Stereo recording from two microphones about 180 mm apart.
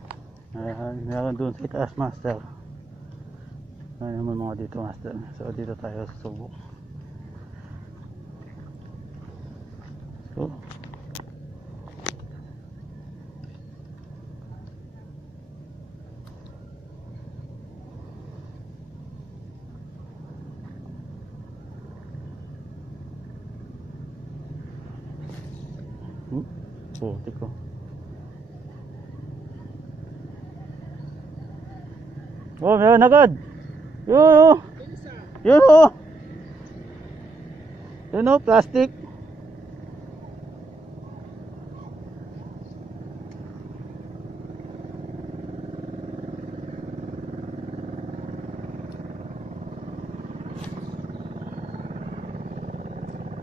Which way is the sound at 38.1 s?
5° right (ahead or behind).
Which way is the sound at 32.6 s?
15° right (ahead or behind).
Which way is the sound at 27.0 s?
10° right (ahead or behind).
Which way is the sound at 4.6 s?
10° right (ahead or behind).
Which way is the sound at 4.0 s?
20° right (ahead or behind).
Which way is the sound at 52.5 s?
45° right (ahead or behind).